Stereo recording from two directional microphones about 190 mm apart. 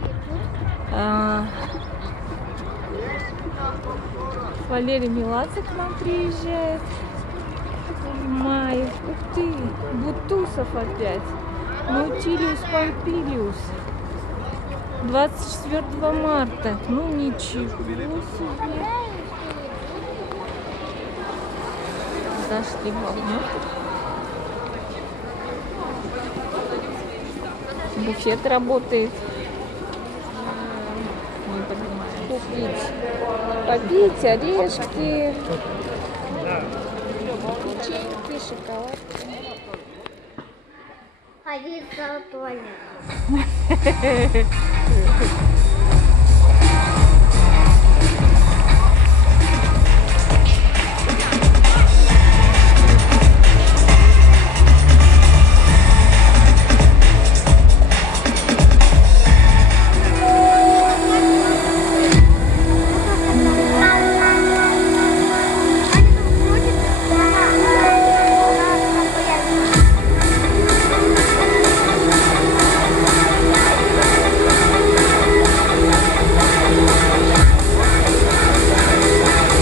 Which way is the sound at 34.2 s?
20° right (ahead or behind).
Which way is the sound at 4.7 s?
20° right (ahead or behind).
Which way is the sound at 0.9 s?
20° right (ahead or behind).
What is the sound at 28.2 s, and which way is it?
A woman's voice, 20° right (ahead or behind).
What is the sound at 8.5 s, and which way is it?
Speech, 25° right (ahead or behind).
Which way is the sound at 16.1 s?
20° right (ahead or behind).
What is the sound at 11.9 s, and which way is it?
Speech, 50° right (ahead or behind).